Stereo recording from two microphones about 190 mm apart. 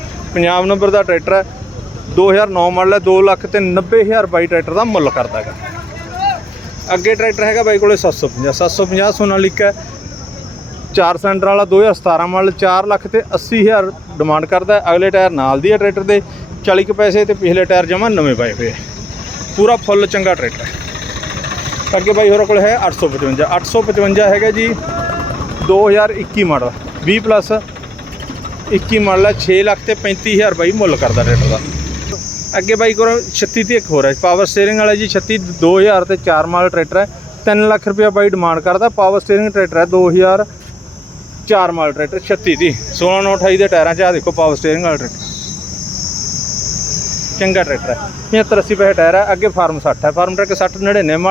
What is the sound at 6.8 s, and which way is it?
Speech, 5° left (ahead or behind).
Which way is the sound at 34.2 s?
5° left (ahead or behind).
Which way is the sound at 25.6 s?
10° right (ahead or behind).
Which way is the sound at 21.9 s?
35° left (ahead or behind).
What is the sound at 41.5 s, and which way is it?
Speech, 10° right (ahead or behind).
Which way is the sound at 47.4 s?
5° left (ahead or behind).